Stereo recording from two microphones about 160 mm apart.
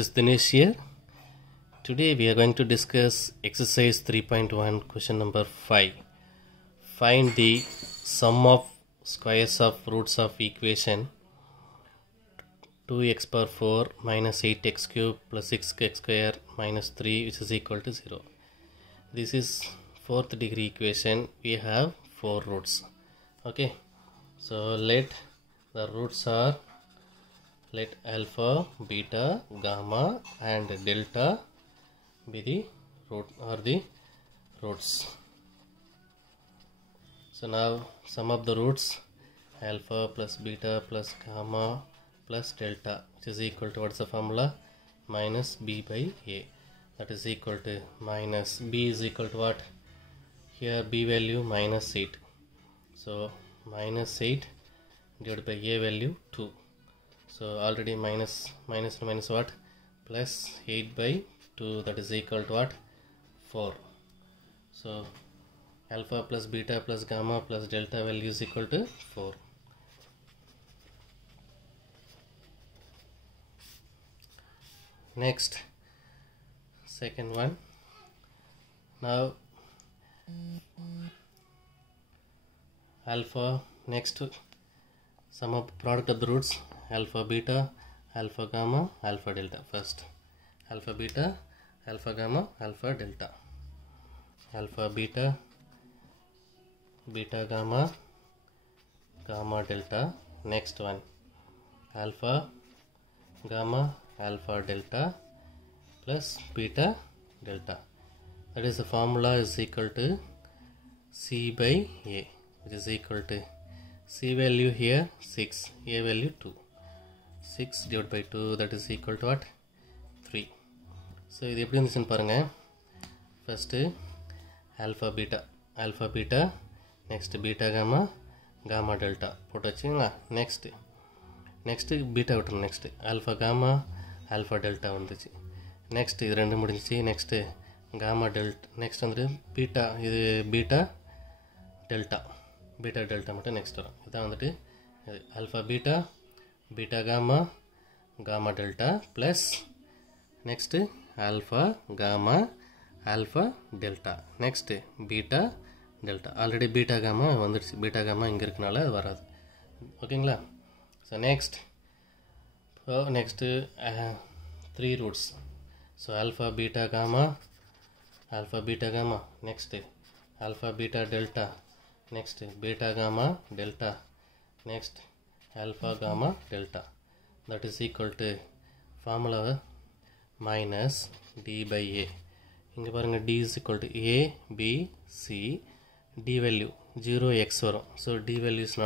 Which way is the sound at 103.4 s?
45° left (ahead or behind).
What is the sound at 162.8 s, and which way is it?
Speech, 55° left (ahead or behind).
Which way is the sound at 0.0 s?
55° left (ahead or behind).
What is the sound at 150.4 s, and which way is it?
Speech, 75° left (ahead or behind).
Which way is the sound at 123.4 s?
60° left (ahead or behind).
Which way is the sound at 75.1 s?
55° left (ahead or behind).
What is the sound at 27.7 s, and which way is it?
Speech, 40° left (ahead or behind).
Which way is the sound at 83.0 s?
40° left (ahead or behind).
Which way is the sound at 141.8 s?
55° left (ahead or behind).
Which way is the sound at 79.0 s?
50° left (ahead or behind).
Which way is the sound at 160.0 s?
60° left (ahead or behind).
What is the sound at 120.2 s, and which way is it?
Music, 60° left (ahead or behind).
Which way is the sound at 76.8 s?
60° left (ahead or behind).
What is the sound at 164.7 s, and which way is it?
Speech, 45° left (ahead or behind).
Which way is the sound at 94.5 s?
55° left (ahead or behind).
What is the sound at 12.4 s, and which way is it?
Speech, 50° left (ahead or behind).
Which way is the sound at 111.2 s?
60° left (ahead or behind).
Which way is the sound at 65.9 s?
55° left (ahead or behind).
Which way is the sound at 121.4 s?
55° left (ahead or behind).